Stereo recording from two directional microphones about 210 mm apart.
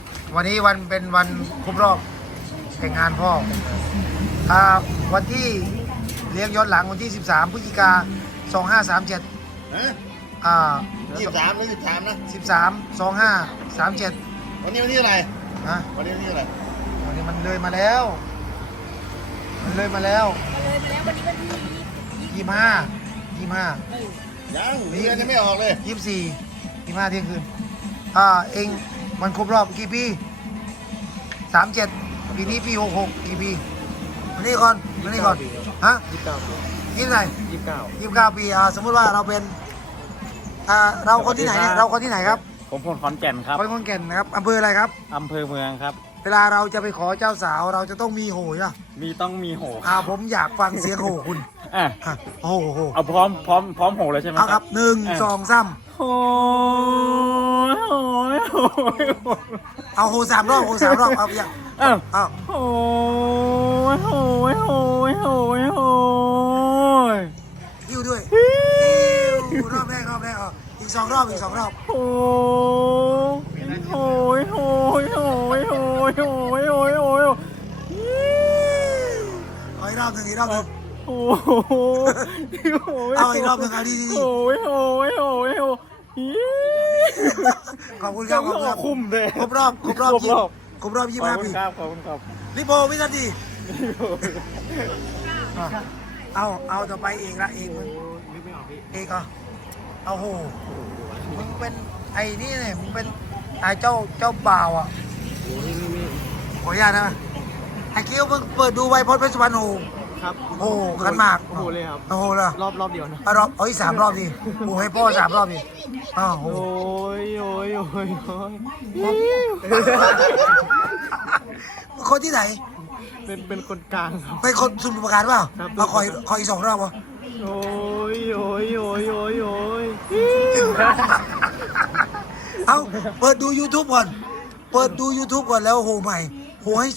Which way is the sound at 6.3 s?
5° left (ahead or behind).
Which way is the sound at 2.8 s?
10° left (ahead or behind).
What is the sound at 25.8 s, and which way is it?
A man's voice, centre (ahead or behind).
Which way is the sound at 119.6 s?
10° right (ahead or behind).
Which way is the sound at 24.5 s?
40° right (ahead or behind).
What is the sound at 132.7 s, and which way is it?
A man's voice, 10° left (ahead or behind).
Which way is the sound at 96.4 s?
10° left (ahead or behind).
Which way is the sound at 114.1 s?
10° left (ahead or behind).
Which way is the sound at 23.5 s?
Centre (ahead or behind).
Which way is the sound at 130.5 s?
5° left (ahead or behind).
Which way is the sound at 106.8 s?
10° left (ahead or behind).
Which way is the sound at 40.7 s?
15° left (ahead or behind).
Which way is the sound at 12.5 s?
Centre (ahead or behind).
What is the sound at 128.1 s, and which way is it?
Speech, 5° left (ahead or behind).